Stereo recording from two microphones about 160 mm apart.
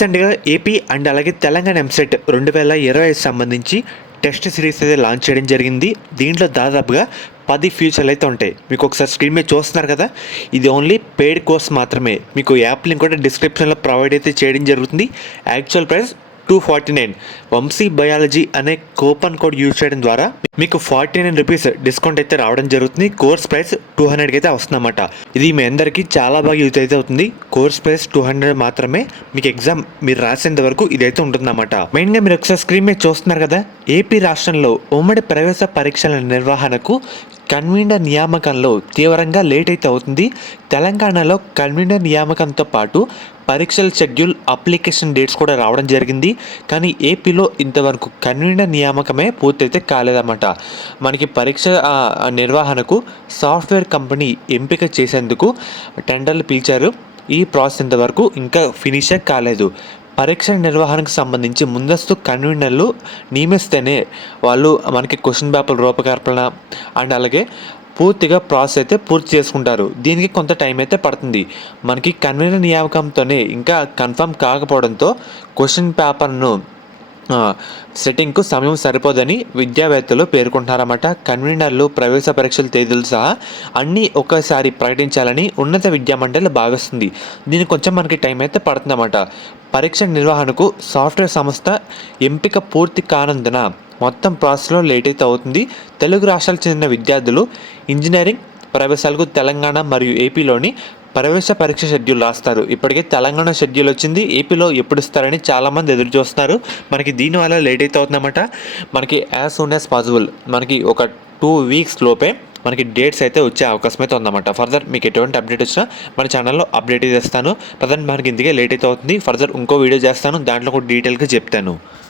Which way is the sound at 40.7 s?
40° left (ahead or behind).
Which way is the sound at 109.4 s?
20° left (ahead or behind).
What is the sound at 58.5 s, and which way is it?
Speech, 45° left (ahead or behind).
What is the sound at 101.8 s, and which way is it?
Speech, 30° left (ahead or behind).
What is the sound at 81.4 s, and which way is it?
Speech, 30° left (ahead or behind).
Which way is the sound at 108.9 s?
35° left (ahead or behind).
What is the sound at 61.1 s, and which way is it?
Speech, 30° left (ahead or behind).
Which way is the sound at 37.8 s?
35° left (ahead or behind).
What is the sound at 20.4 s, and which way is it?
Speech, 50° left (ahead or behind).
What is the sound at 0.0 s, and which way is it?
A man's voice, 50° left (ahead or behind).